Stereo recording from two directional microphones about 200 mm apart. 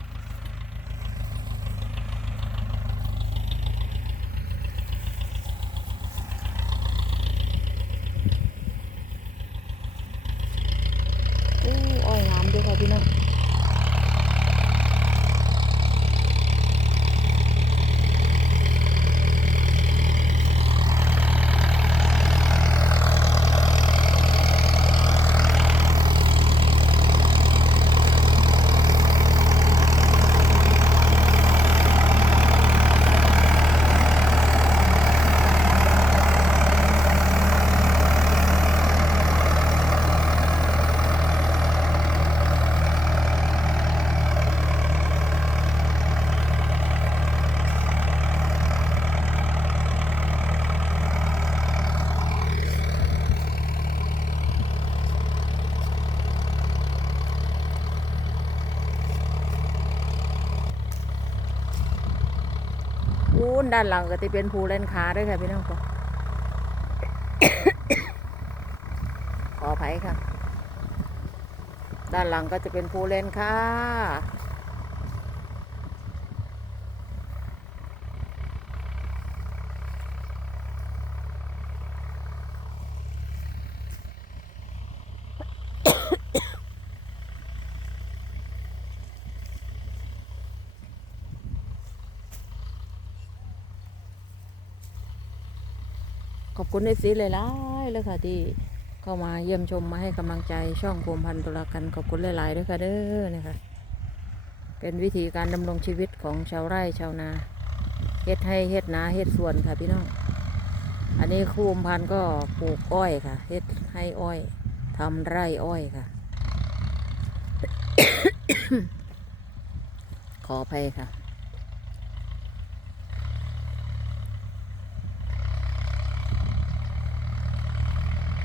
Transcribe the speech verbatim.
อ้อยงามด้วยค่ะพี่น้องด้านหลังก็จะเป็นภูเล่นขาด้วยค่ะพี่น้องขอขออภัยค่ะด้านหลังก็จะเป็นภูเล่นขาขอบคุณเอฟซีหลายๆเลยค่ะที่เข้ามาเยี่ยมชมมาให้กำลังใจช่องภูมิพันธุ์ตุลากันขอบคุณหลายๆด้วยค่ะเด้อนะคะเป็นวิธีการดำรงชีวิตของชาวไร่ชาวนาเฮ็ดให้เฮ็ดนาเฮ็ดสวนค่ะพี่น้องอันนี้ภูมิพันธุ์ก็ปลูกอ้อยค่ะเฮ็ดให้อ้อยทำไร่อ้อยค่ะ ขออภัยค่ะ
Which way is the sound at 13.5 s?
20° right (ahead or behind).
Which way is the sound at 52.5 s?
55° left (ahead or behind).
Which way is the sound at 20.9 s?
10° right (ahead or behind).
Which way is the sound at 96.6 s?
15° left (ahead or behind).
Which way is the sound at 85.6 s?
25° left (ahead or behind).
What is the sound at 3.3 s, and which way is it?
Vehicle, 35° right (ahead or behind).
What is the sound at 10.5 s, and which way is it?
Vehicle, 40° right (ahead or behind).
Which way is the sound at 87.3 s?
25° left (ahead or behind).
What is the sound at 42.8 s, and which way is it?
Vehicle, centre (ahead or behind).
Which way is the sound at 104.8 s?
15° left (ahead or behind).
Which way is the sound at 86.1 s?
15° left (ahead or behind).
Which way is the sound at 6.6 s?
20° right (ahead or behind).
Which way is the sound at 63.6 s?
10° left (ahead or behind).